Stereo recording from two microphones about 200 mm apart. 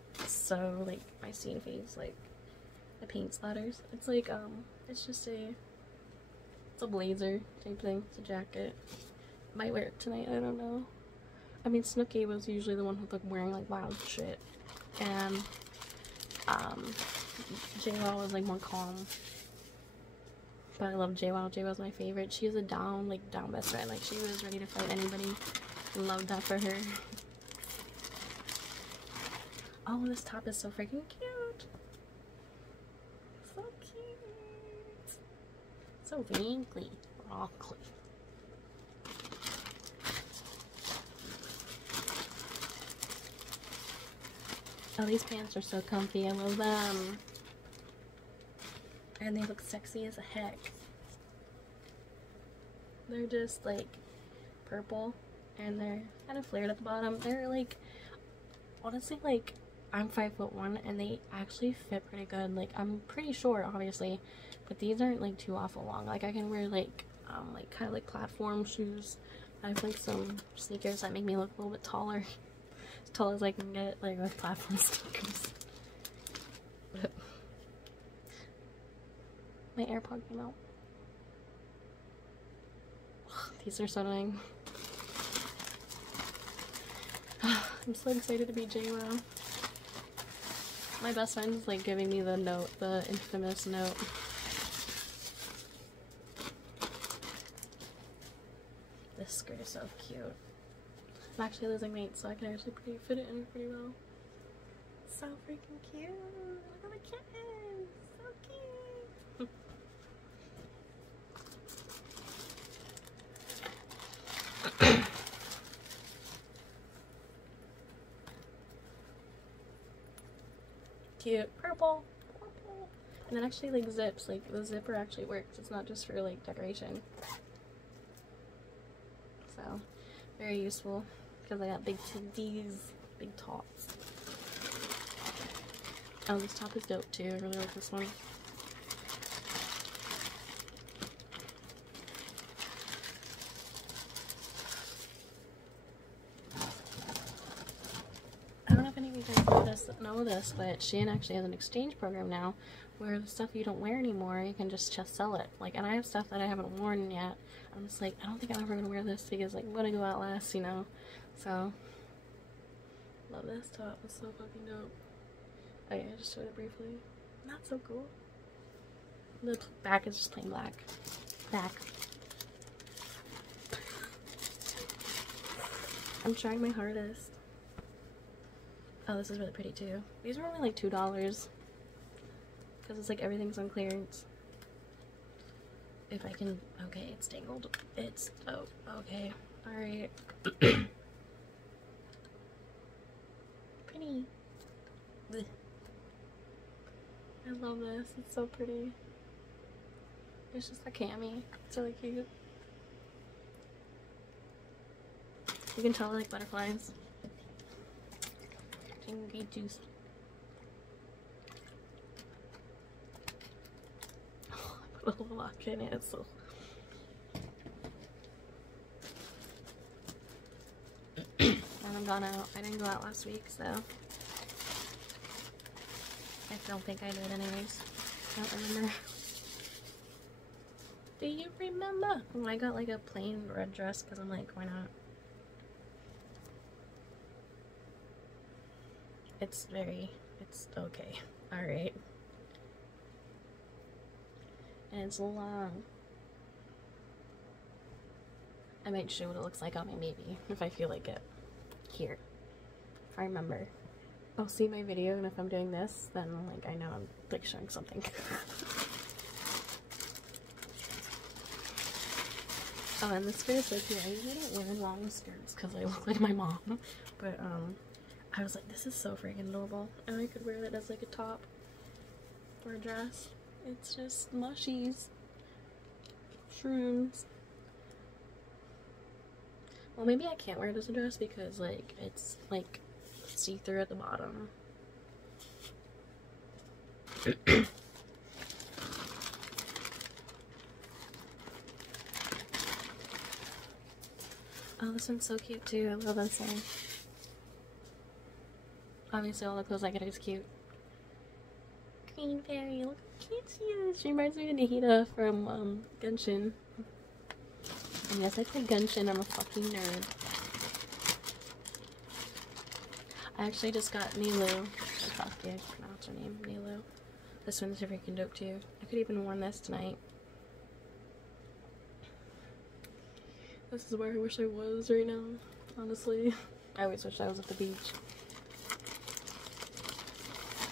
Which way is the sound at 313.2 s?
5° right (ahead or behind).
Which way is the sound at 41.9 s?
5° left (ahead or behind).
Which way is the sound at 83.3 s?
Centre (ahead or behind).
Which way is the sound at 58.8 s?
5° left (ahead or behind).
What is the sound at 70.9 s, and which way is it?
Speech, centre (ahead or behind).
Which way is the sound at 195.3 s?
Centre (ahead or behind).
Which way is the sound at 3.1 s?
Centre (ahead or behind).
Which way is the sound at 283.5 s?
Centre (ahead or behind).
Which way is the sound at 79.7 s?
5° left (ahead or behind).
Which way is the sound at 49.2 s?
Centre (ahead or behind).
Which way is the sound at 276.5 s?
5° right (ahead or behind).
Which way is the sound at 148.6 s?
10° right (ahead or behind).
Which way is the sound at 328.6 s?
5° left (ahead or behind).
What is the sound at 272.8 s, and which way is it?
A woman's voice, centre (ahead or behind).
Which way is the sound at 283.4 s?
Centre (ahead or behind).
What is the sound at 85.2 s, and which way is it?
Crumpling, 5° left (ahead or behind).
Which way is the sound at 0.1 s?
Centre (ahead or behind).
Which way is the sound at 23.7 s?
Centre (ahead or behind).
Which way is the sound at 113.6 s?
Centre (ahead or behind).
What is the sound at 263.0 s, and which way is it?
A woman's voice, centre (ahead or behind).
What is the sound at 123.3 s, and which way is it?
A woman's voice, centre (ahead or behind).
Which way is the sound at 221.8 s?
10° left (ahead or behind).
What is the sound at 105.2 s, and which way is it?
A woman's voice, 5° right (ahead or behind).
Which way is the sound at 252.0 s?
5° left (ahead or behind).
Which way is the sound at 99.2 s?
Centre (ahead or behind).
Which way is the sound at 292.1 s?
5° left (ahead or behind).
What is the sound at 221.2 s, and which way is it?
Throat clearing, 25° left (ahead or behind).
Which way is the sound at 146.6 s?
20° right (ahead or behind).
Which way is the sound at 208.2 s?
5° left (ahead or behind).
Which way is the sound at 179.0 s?
5° left (ahead or behind).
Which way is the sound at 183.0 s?
5° left (ahead or behind).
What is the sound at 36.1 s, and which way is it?
Speech, centre (ahead or behind).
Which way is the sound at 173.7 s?
5° left (ahead or behind).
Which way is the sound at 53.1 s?
Centre (ahead or behind).